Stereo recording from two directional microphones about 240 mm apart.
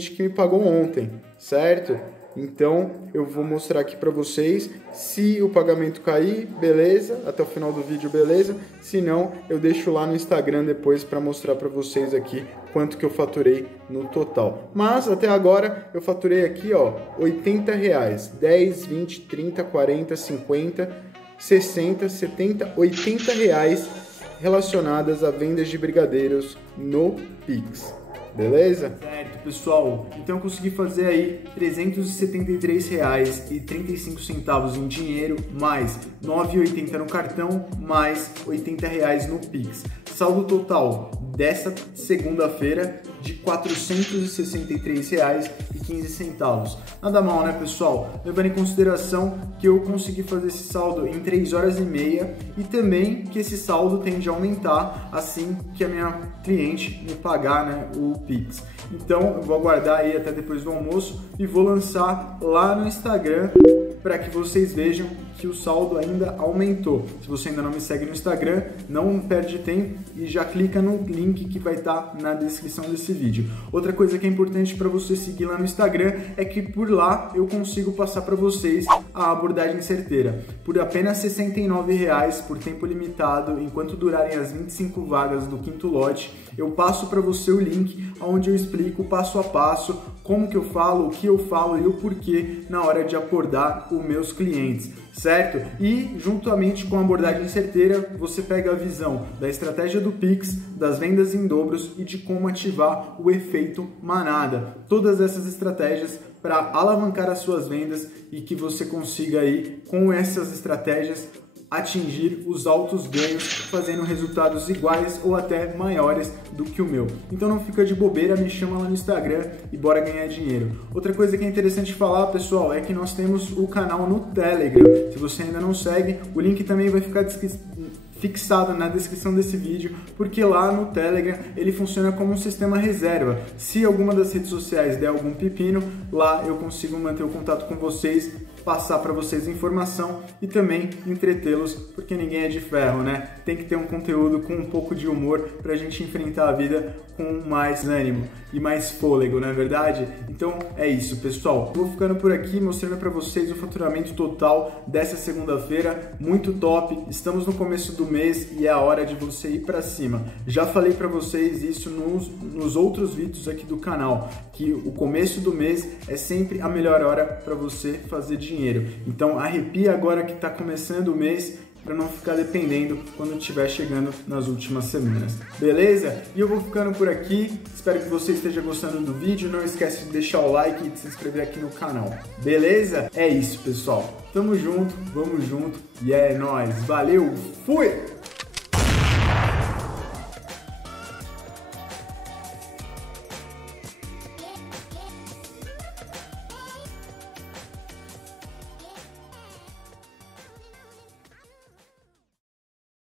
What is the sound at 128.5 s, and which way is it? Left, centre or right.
Speech, centre.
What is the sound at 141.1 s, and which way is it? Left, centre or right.
A man's voice, centre.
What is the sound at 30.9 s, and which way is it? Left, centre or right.
A man's voice, centre.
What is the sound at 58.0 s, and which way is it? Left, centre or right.
A man's voice, centre.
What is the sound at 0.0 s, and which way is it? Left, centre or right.
Speech, centre.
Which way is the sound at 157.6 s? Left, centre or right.
Centre.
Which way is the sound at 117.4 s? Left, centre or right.
Centre.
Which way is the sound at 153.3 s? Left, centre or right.
Centre.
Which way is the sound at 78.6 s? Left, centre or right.
Centre.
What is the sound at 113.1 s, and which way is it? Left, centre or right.
Speech, centre.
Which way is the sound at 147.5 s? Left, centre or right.
Centre.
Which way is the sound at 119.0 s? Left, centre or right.
Centre.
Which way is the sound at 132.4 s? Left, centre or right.
Centre.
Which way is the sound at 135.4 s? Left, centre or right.
Centre.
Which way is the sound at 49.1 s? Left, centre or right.
Centre.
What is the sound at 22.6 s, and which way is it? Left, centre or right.
A man's voice, centre.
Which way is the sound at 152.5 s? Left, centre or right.
Right.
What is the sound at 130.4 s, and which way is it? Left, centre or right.
Speech, centre.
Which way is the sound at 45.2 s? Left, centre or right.
Centre.